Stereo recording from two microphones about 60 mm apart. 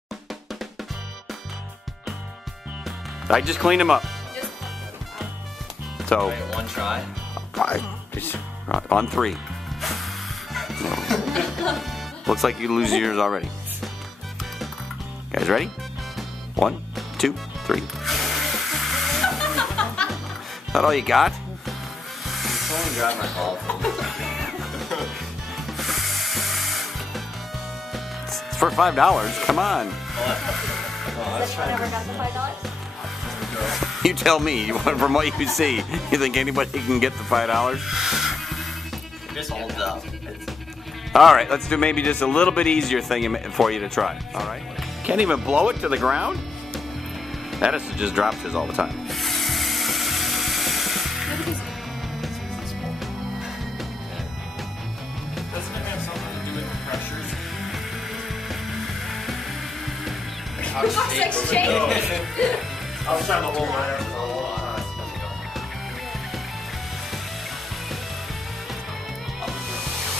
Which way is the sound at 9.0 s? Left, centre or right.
Centre.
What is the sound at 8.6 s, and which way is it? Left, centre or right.
Speech, centre.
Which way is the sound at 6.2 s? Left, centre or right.
Centre.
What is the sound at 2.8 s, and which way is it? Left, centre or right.
Speech, centre.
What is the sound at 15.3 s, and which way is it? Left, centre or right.
Music, centre.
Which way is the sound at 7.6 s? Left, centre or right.
Left.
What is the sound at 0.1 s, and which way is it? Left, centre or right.
Drum, centre.